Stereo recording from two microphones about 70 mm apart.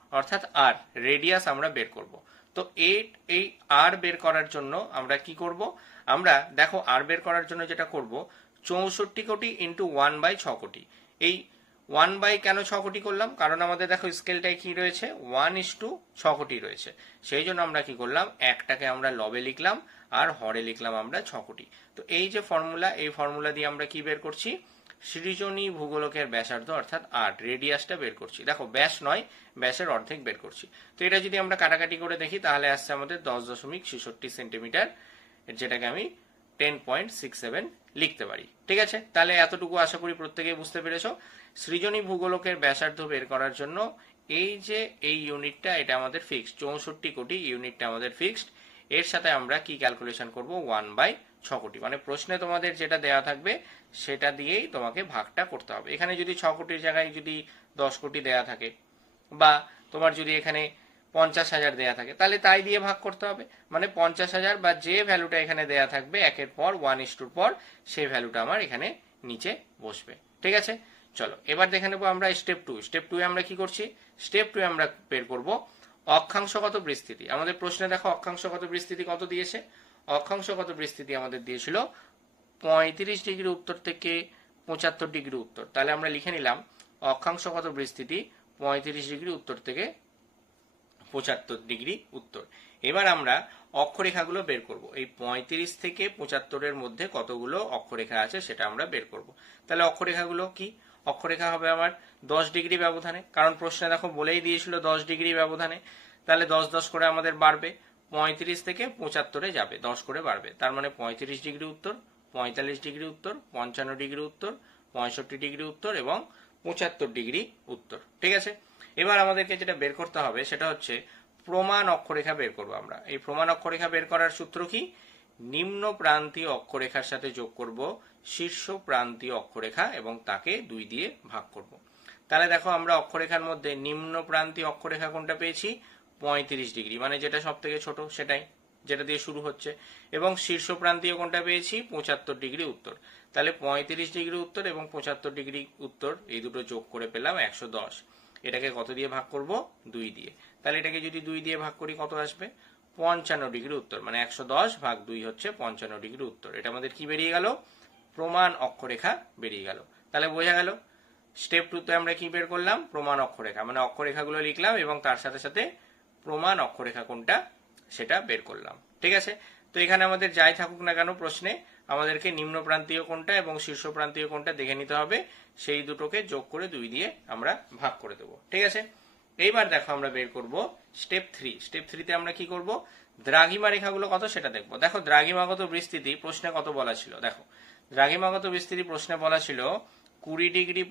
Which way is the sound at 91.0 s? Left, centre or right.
Left.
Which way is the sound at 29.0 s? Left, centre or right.
Centre.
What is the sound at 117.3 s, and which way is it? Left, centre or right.
Speech, left.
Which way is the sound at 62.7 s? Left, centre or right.
Left.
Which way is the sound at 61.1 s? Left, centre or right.
Left.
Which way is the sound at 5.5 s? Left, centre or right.
Left.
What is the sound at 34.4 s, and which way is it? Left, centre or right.
Speech, centre.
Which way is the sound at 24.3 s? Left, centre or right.
Left.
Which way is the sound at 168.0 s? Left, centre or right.
Left.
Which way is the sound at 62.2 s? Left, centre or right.
Left.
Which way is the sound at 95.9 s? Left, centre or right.
Left.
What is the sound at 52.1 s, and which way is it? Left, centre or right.
Speech, left.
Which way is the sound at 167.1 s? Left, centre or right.
Left.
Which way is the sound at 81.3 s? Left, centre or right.
Left.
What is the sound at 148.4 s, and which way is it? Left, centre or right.
Speech, left.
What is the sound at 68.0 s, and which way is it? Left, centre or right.
Speech, left.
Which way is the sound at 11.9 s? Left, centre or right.
Left.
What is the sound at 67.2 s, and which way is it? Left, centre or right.
Speech, centre.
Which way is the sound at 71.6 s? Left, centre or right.
Left.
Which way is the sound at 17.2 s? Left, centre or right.
Left.